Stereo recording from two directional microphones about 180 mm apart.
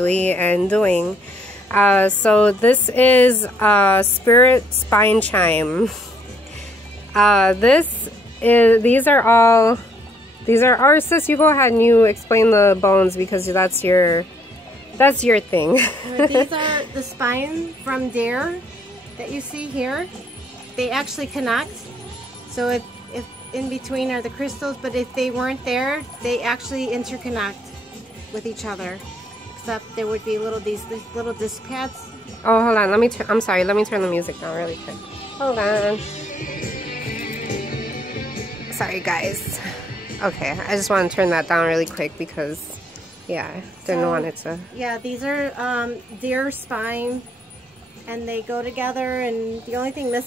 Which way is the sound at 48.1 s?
10° right (ahead or behind).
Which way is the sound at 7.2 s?
Centre (ahead or behind).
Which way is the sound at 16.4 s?
25° right (ahead or behind).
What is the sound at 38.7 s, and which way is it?
A woman's voice, centre (ahead or behind).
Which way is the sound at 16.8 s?
20° right (ahead or behind).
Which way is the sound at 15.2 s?
10° left (ahead or behind).